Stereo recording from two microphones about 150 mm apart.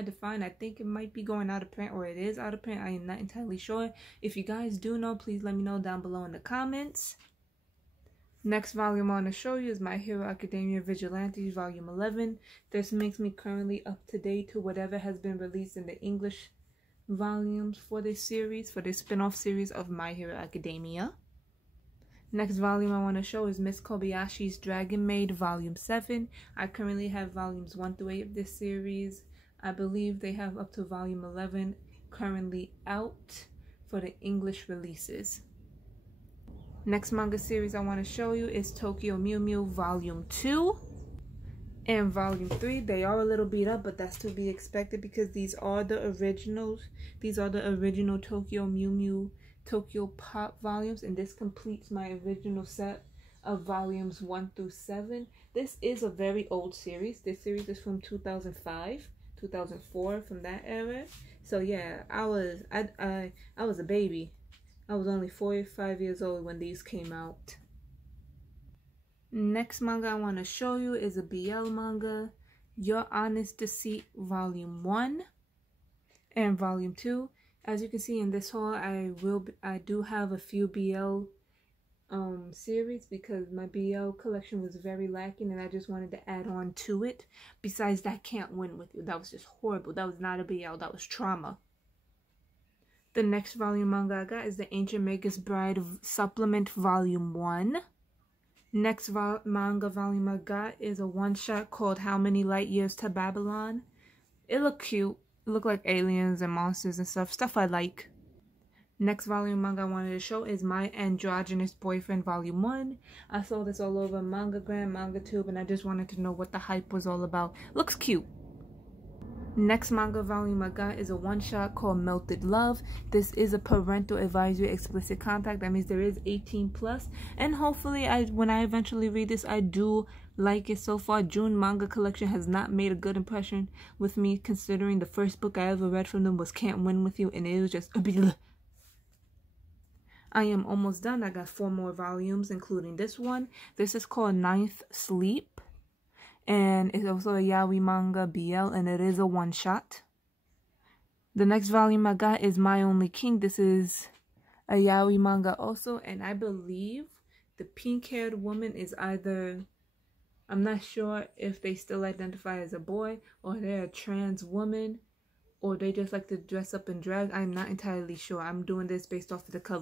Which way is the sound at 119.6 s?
5° left (ahead or behind).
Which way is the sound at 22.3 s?
5° left (ahead or behind).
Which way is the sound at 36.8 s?
5° left (ahead or behind).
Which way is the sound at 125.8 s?
5° right (ahead or behind).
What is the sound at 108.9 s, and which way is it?
Speech, 5° left (ahead or behind).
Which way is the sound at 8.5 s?
5° left (ahead or behind).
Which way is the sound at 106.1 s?
5° left (ahead or behind).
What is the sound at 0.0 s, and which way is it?
Speech, centre (ahead or behind).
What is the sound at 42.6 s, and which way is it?
Speech, 15° left (ahead or behind).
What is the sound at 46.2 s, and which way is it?
A woman's voice, 5° right (ahead or behind).